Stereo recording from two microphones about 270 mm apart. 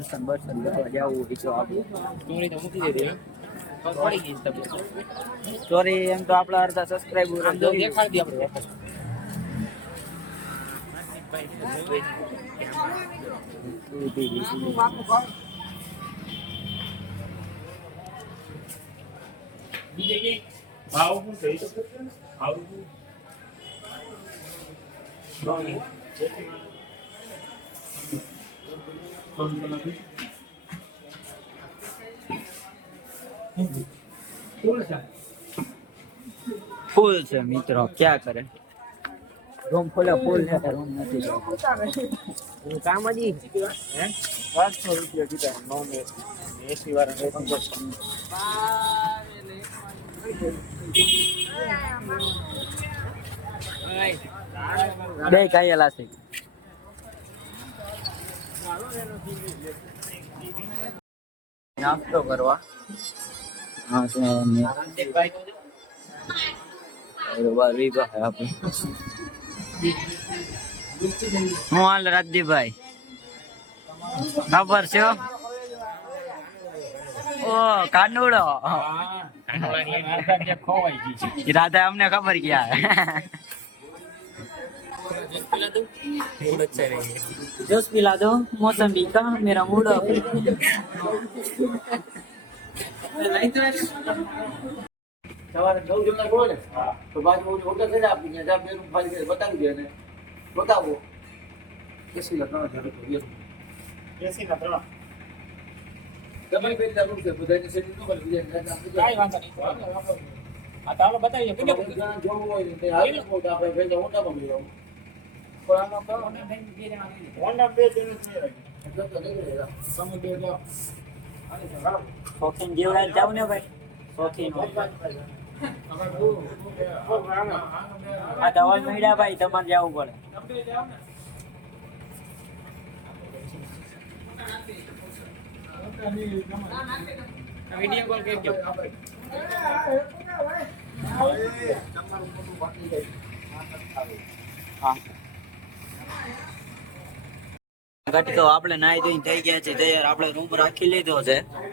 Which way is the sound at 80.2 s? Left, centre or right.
Centre.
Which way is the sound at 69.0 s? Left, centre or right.
Right.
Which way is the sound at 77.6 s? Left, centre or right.
Centre.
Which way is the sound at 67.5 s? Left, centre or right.
Centre.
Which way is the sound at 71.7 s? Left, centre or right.
Centre.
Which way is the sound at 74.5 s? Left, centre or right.
Centre.